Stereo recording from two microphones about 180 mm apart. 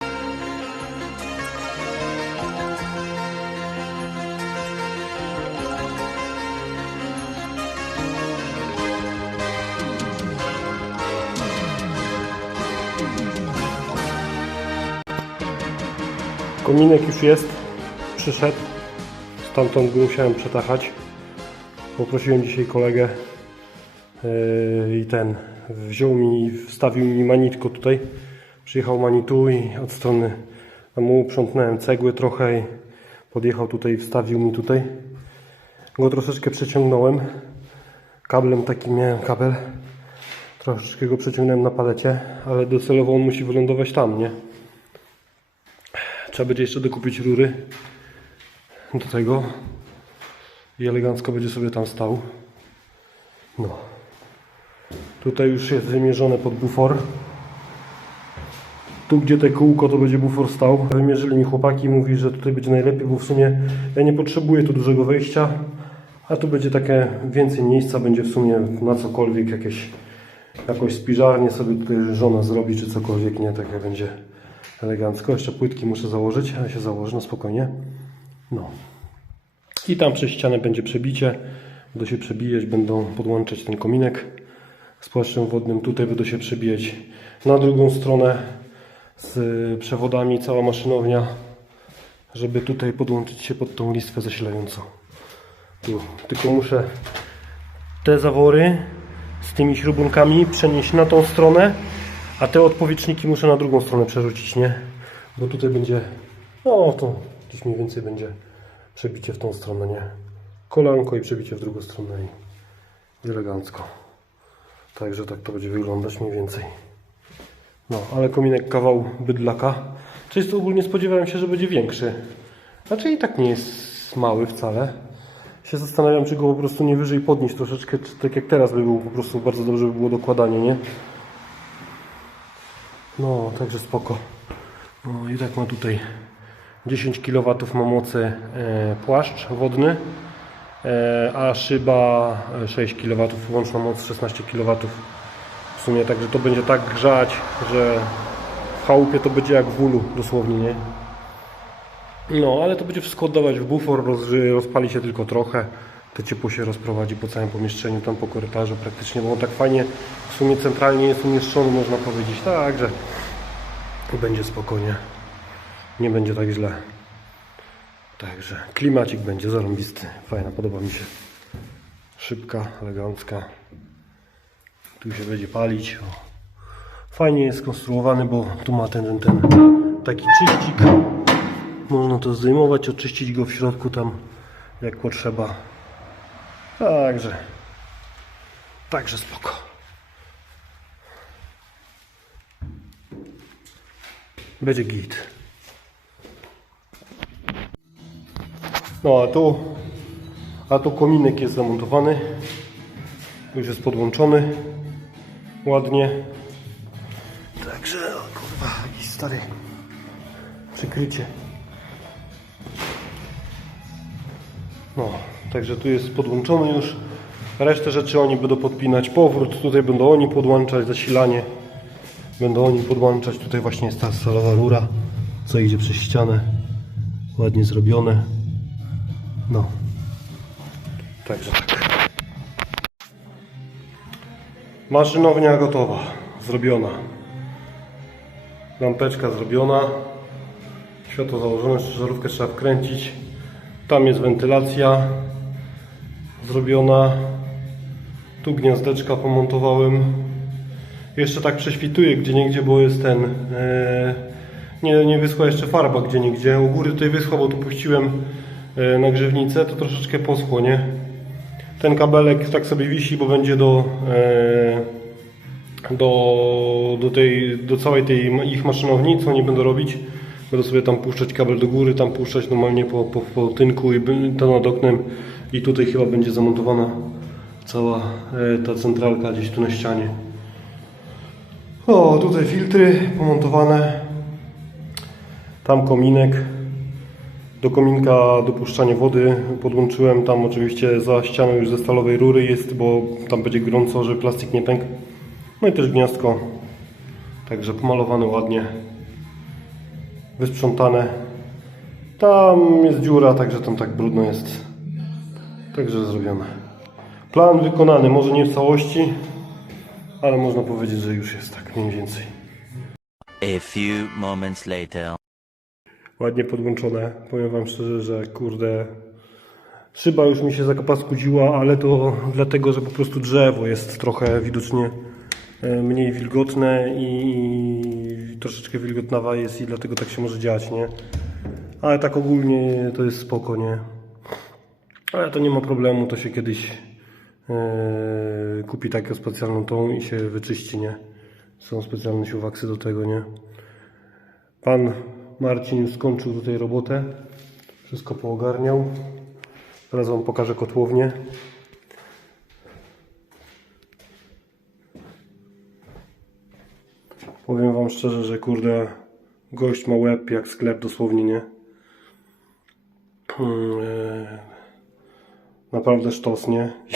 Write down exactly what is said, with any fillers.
Kominek już jest, przyszedł, stamtąd go musiałem przetachać. Poprosiłem dzisiaj kolegę yy, i ten wziął mi, wstawił mi manitko tutaj. Przyjechał Manitu i od strony mu uprzątnąłem cegły trochę i podjechał tutaj i wstawił mi tutaj. Go troszeczkę przeciągnąłem. Kablem takim miałem kabel. Troszeczkę go przeciągnąłem na palecie, ale docelowo on musi wylądować tam, nie? Trzeba będzie jeszcze dokupić rury do tego i elegancko będzie sobie tam stał. No. Tutaj już jest wymierzone pod bufor. Tu gdzie te kółko to będzie bufor stał. Wymierzyli mi chłopaki, mówi, że tutaj będzie najlepiej, bo w sumie ja nie potrzebuję tu dużego wejścia, a tu będzie takie więcej miejsca, będzie w sumie na cokolwiek, jakieś jakąś spiżarnię sobie tutaj żona zrobi, czy cokolwiek, nie, takie będzie elegancko. Jeszcze płytki muszę założyć, ale się założę, no spokojnie. No. I tam przez ścianę będzie przebicie. Będą się przebijać, będą podłączać ten kominek z płaszczem wodnym. Tutaj będą się przebijać na drugą stronę z przewodami, cała maszynownia, żeby tutaj podłączyć się pod tą listwę zasilającą. Tu. Tylko muszę te zawory z tymi śrubunkami przenieść na tą stronę, a te odpowietrzniki muszę na drugą stronę przerzucić, nie? Bo tutaj będzie, no to gdzieś mniej więcej będzie przebicie w tą stronę, nie? Kolanko i przebicie w drugą stronę i elegancko. Także tak to będzie wyglądać mniej więcej. No, ale kominek kawał bydlaka. Często ogólnie spodziewałem się, że będzie większy. Znaczy i tak nie jest mały wcale. Się zastanawiam, czy go po prostu nie wyżej podnieść troszeczkę, czy tak jak teraz by było, po prostu bardzo dobrze by było dokładanie, nie? No, także spoko. No i tak ma tutaj dziesięć kilowatów ma mocy e, płaszcz wodny, e, a szyba sześć kilowatów, łączna moc szesnaście kilowatów w sumie, także to będzie tak grzać, że w chałupie to będzie jak w ulu dosłownie, nie? No, ale to będzie wszystko oddawać w bufor, roz, rozpali się tylko trochę, to ciepło się rozprowadzi po całym pomieszczeniu, tam po korytarzu praktycznie, bo on tak fajnie w sumie centralnie jest umieszczony, można powiedzieć, także będzie spokojnie, nie będzie tak źle. Także klimacik będzie zarąbisty, fajna, podoba mi się. Szybka, elegancka. Tu się będzie palić. O. Fajnie jest skonstruowany, bo tu ma ten, ten taki czyścik. Można to zdejmować, oczyścić go w środku tam jak potrzeba. Także, także spoko. Będzie git. No a tu, a tu kominek jest zamontowany. Już jest podłączony. Ładnie. Także, o kurwa, jakiś stary przykrycie. No, także tu jest podłączony już. Resztę rzeczy oni będą podpinać. Powrót, tutaj będą oni podłączać, zasilanie. Będą oni podłączać. Tutaj właśnie jest ta stalowa rura, co idzie przez ścianę. Ładnie zrobione. No. Także tak. Maszynownia gotowa. Zrobiona. Lampeczka zrobiona. Światło założone, żarówkę trzeba wkręcić. Tam jest wentylacja zrobiona. Tu gniazdeczka pomontowałem. Jeszcze tak prześwituje gdzie niegdzie, bo jest ten e, nie, nie wyschła jeszcze farba gdzie niegdzie. U góry tutaj wyschła, bo tu puściłem e, nagrzewnicę, to troszeczkę poschło, nie? Ten kabelek tak sobie wisi, bo będzie do e, do, do, tej, do całej tej ich maszynowni, co oni będą robić. Będę sobie tam puszczać kabel do góry, tam puszczać normalnie po, po, po tynku i to nad oknem. I tutaj chyba będzie zamontowana cała e, ta centralka gdzieś tu na ścianie. O, tutaj filtry pomontowane. Tam kominek. Do kominka dopuszczanie wody podłączyłem. Tam oczywiście za ścianą już ze stalowej rury jest, bo tam będzie gorąco, żeby plastik nie pękł. No i też gniazdko. Także pomalowane ładnie. Wysprzątane. Tam jest dziura, także tam tak brudno jest. Także zrobione. Plan wykonany, może nie w całości, ale można powiedzieć, że już jest tak mniej więcej. A few moments later. Ładnie podłączone. Powiem wam szczerze, że kurde, szyba już mi się zakapaskudziła, ale to dlatego, że po prostu drzewo jest trochę widocznie mniej wilgotne i troszeczkę wilgotnawa jest i dlatego tak się może dziać, nie? Ale tak ogólnie to jest spoko, nie? Ale to nie ma problemu, to się kiedyś yy, kupi taką specjalną tą i się wyczyści, nie? Są specjalne siuwaksy do tego, nie? Pan Marcin już skończył tutaj robotę. Wszystko poogarniał. Teraz wam pokażę kotłownię. Powiem wam szczerze, że kurde, gość ma łeb jak sklep dosłownie, nie? Naprawdę sztos, nie?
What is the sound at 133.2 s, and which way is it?
Speech, 5° left (ahead or behind).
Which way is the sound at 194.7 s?
15° left (ahead or behind).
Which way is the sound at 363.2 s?
10° left (ahead or behind).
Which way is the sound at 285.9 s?
10° left (ahead or behind).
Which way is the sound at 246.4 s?
10° left (ahead or behind).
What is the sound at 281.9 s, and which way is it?
Speech, centre (ahead or behind).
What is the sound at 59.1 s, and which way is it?
A man's voice, 10° left (ahead or behind).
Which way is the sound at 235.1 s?
Centre (ahead or behind).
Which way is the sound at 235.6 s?
15° left (ahead or behind).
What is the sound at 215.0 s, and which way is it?
A man's voice, 10° left (ahead or behind).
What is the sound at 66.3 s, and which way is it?
A man's voice, 10° left (ahead or behind).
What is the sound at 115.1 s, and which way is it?
A man's voice, 20° left (ahead or behind).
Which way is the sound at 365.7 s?
10° left (ahead or behind).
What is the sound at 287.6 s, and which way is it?
A man's voice, 10° left (ahead or behind).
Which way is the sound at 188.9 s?
20° left (ahead or behind).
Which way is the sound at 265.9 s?
5° left (ahead or behind).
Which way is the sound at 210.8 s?
15° left (ahead or behind).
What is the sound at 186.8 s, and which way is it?
A man's voice, 15° left (ahead or behind).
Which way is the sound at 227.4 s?
25° left (ahead or behind).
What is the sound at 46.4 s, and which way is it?
A man's voice, centre (ahead or behind).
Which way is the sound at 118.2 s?
10° left (ahead or behind).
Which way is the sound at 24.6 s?
15° left (ahead or behind).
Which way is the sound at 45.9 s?
10° left (ahead or behind).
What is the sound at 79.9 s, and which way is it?
Speech, 10° left (ahead or behind).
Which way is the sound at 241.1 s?
10° left (ahead or behind).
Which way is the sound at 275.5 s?
Centre (ahead or behind).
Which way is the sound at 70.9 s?
10° left (ahead or behind).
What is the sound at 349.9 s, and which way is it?
A man's voice, 10° left (ahead or behind).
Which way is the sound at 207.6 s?
15° left (ahead or behind).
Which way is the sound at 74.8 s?
15° left (ahead or behind).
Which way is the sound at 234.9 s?
10° left (ahead or behind).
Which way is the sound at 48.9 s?
Centre (ahead or behind).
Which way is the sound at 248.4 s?
5° left (ahead or behind).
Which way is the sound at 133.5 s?
20° left (ahead or behind).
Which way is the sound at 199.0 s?
Centre (ahead or behind).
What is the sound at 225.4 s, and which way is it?
A man's voice, 15° left (ahead or behind).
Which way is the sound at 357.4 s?
20° left (ahead or behind).